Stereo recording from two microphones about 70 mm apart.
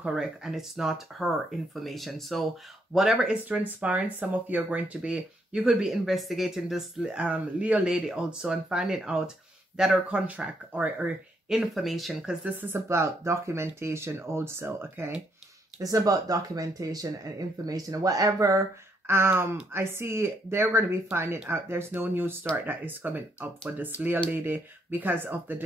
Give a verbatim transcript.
correct and it's not her information. So whatever is transpiring, some of you are going to be, you could be investigating this um, Leo lady also and finding out that her contract or, or information, because this is about documentation also, okay? This is about documentation and information. Whatever um, I see, they're going to be finding out there's no new start that is coming up for this Leo lady because of the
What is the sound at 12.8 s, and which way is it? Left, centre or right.
Speech, right.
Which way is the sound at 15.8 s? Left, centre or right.
Right.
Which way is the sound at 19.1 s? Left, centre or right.
Right.